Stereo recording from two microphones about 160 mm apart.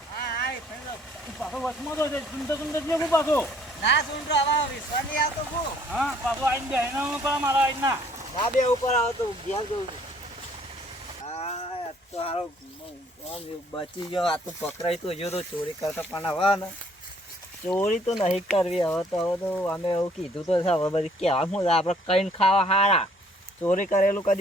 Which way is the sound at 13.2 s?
35° left (ahead or behind).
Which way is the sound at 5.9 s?
Centre (ahead or behind).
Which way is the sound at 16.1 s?
30° left (ahead or behind).